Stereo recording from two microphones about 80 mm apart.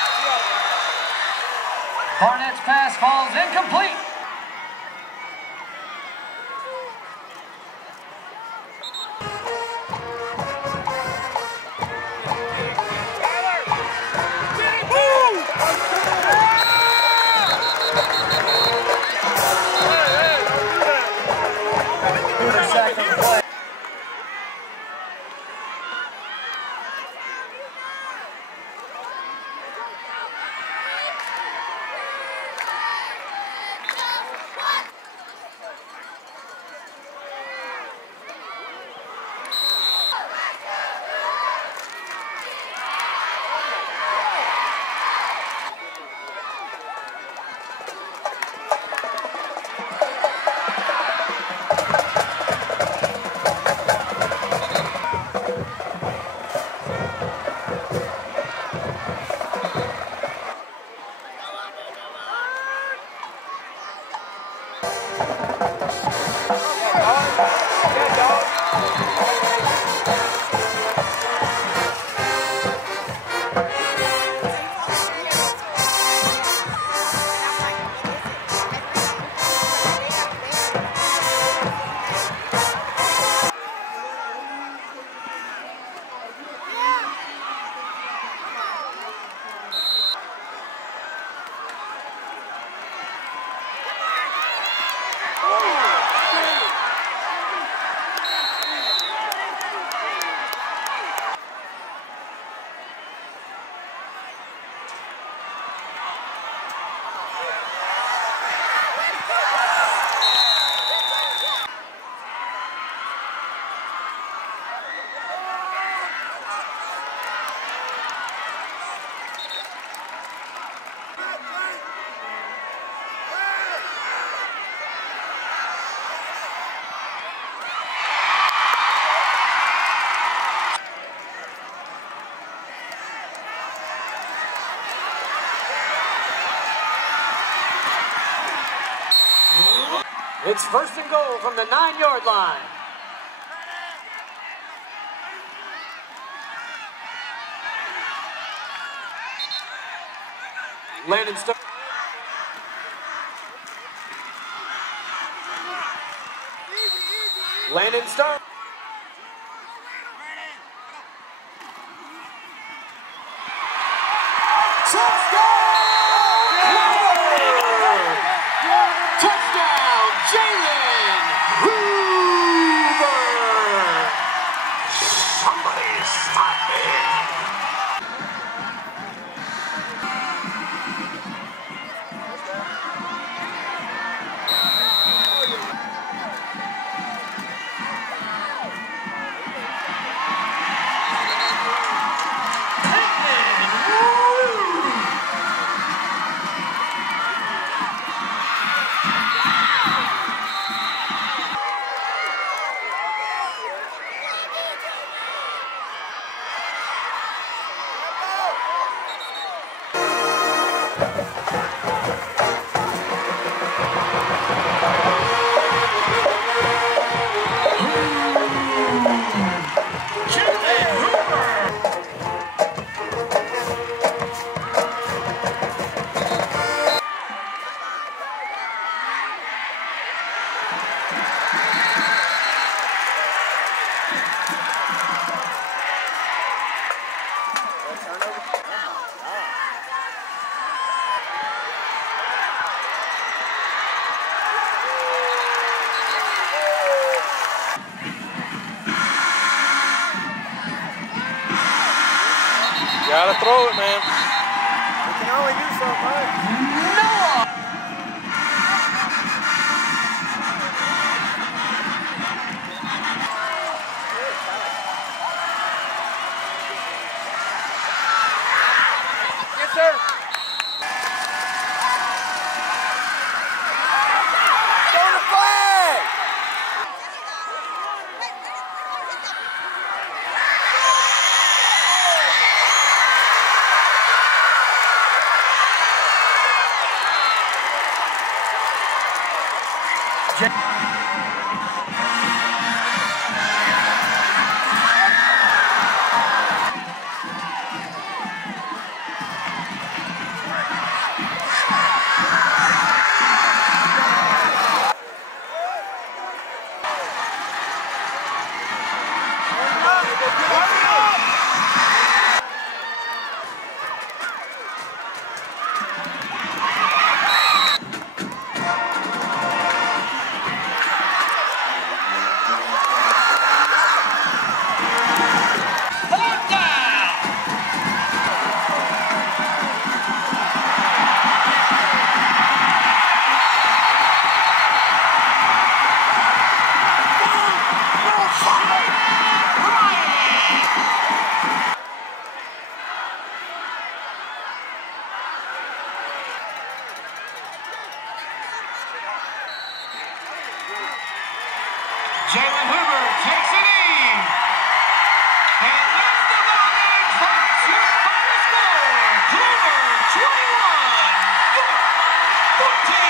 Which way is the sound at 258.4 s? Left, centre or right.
Left.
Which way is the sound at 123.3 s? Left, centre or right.
Right.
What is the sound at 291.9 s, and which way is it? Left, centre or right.
Music, left.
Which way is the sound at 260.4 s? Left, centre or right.
Left.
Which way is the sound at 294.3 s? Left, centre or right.
Left.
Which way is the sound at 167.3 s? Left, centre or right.
Centre.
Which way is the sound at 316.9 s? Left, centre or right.
Right.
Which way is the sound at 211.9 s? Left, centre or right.
Left.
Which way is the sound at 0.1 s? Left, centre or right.
Left.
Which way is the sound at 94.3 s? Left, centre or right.
Right.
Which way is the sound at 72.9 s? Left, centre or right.
Centre.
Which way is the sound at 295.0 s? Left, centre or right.
Left.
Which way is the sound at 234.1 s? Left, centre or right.
Left.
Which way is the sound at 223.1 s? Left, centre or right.
Left.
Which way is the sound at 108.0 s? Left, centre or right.
Right.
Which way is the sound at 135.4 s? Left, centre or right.
Right.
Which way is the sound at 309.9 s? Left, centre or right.
Left.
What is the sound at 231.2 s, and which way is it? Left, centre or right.
Crowd, left.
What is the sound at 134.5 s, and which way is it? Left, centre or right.
Run, right.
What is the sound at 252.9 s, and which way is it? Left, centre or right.
Speech, centre.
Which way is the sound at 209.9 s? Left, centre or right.
Left.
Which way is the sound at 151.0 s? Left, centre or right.
Right.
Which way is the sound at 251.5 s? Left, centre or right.
Left.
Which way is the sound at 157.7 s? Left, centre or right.
Right.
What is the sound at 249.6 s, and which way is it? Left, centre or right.
Crowd, left.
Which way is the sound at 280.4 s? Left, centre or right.
Left.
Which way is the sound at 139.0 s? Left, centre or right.
Right.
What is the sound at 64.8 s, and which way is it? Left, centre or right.
Music, left.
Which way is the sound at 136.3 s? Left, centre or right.
Right.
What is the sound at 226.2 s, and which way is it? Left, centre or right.
Music, left.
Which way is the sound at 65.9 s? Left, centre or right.
Left.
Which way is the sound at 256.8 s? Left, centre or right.
Left.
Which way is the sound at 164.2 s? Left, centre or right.
Right.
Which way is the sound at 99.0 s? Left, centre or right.
Right.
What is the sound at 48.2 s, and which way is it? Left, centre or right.
Run, left.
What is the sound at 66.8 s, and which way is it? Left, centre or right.
Music, left.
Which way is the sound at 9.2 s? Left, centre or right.
Left.